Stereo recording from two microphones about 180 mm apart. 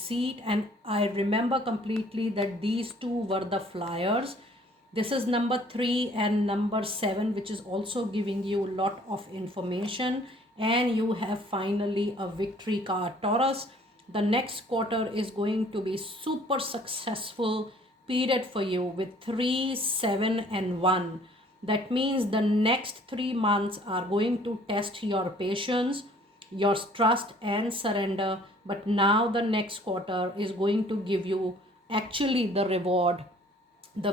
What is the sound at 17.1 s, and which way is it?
A woman's voice, 30° right (ahead or behind).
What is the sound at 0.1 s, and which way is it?
Speech, 30° right (ahead or behind).